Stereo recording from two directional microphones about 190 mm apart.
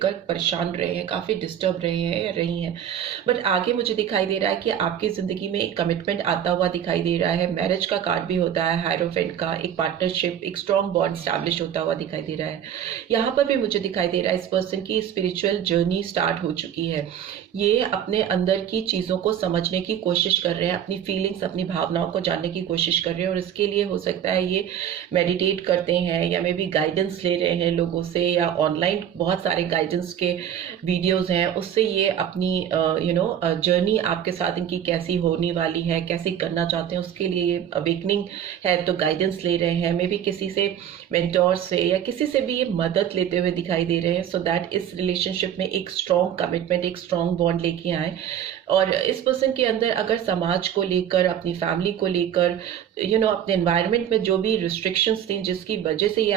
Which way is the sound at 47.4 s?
30° right (ahead or behind).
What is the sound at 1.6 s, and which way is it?
Speech, 30° right (ahead or behind).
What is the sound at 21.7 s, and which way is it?
Speech, 30° right (ahead or behind).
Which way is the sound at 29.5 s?
30° right (ahead or behind).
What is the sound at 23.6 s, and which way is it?
Speech, 30° right (ahead or behind).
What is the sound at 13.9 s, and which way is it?
Speech, 30° right (ahead or behind).